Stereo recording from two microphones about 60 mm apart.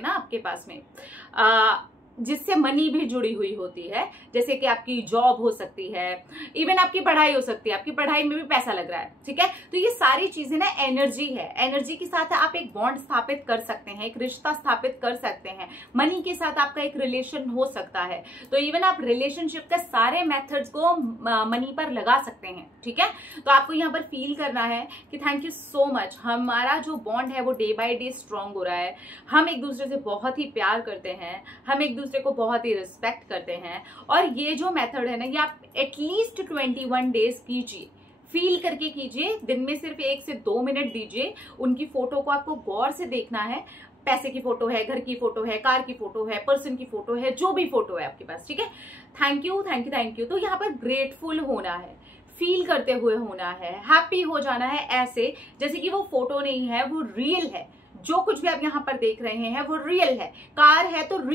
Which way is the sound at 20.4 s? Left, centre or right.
Right.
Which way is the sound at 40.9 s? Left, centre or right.
Right.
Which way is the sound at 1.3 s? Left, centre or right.
Right.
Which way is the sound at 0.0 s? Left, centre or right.
Right.